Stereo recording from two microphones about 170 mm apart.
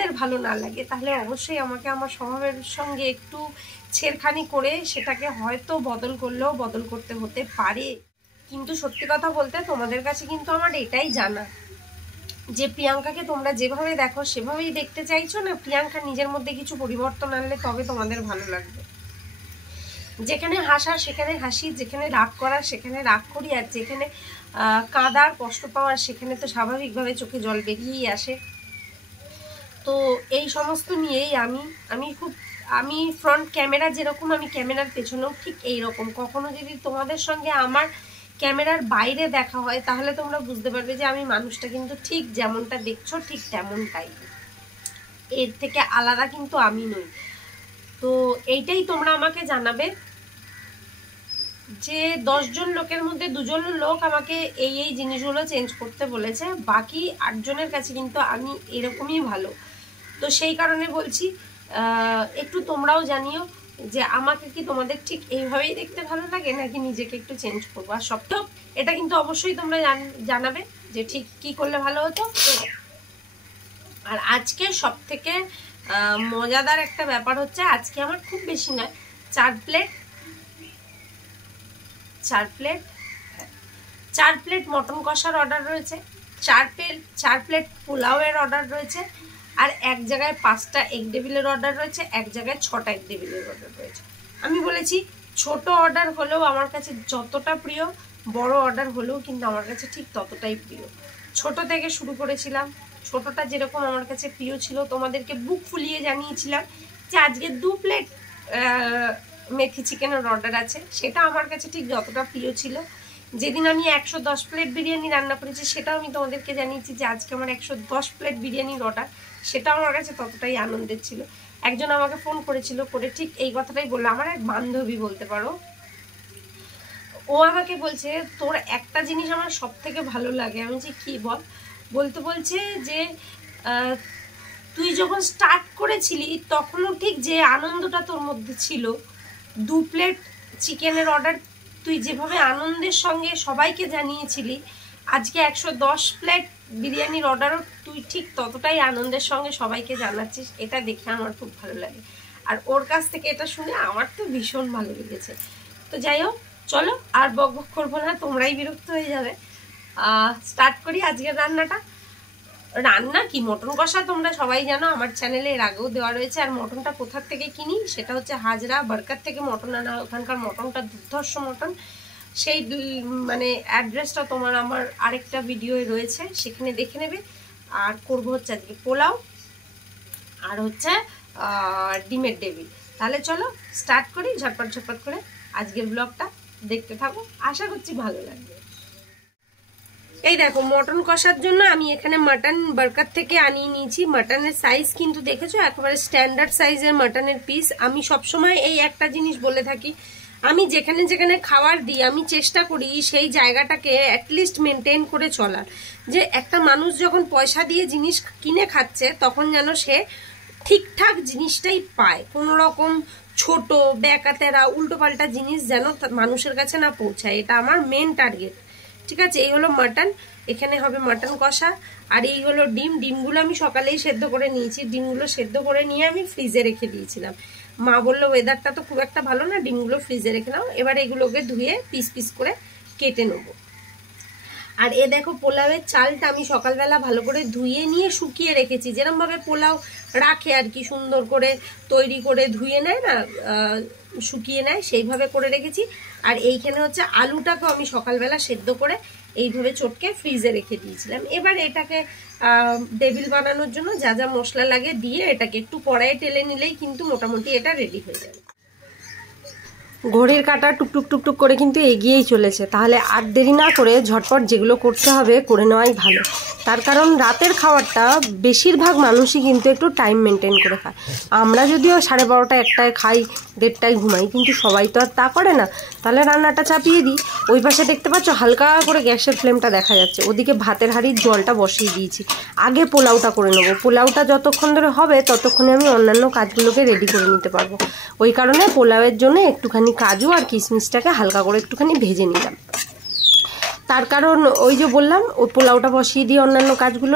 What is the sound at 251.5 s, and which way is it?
Speech, 65° right (ahead or behind).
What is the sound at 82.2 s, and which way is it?
A woman's voice, 5° right (ahead or behind).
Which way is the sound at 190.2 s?
65° right (ahead or behind).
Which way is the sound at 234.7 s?
70° right (ahead or behind).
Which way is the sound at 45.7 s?
5° right (ahead or behind).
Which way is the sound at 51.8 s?
5° right (ahead or behind).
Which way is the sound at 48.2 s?
5° right (ahead or behind).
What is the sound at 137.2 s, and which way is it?
Speech, 5° right (ahead or behind).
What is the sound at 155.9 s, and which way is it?
Speech, 5° right (ahead or behind).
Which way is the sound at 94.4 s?
5° right (ahead or behind).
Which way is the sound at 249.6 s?
60° right (ahead or behind).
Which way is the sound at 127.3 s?
5° right (ahead or behind).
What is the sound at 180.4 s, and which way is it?
A woman's voice, 5° right (ahead or behind).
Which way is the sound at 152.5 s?
5° right (ahead or behind).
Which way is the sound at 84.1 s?
5° right (ahead or behind).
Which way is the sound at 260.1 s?
20° right (ahead or behind).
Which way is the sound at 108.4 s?
5° right (ahead or behind).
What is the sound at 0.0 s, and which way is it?
A woman's voice, 5° right (ahead or behind).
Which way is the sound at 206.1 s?
85° right.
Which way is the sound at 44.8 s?
5° right (ahead or behind).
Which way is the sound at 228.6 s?
70° right (ahead or behind).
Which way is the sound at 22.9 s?
5° right (ahead or behind).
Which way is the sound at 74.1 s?
5° right (ahead or behind).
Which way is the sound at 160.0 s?
5° right (ahead or behind).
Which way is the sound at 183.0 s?
5° right (ahead or behind).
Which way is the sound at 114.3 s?
5° right (ahead or behind).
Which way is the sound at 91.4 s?
Centre (ahead or behind).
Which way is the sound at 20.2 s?
5° right (ahead or behind).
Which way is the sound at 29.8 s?
5° right (ahead or behind).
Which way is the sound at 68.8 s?
5° right (ahead or behind).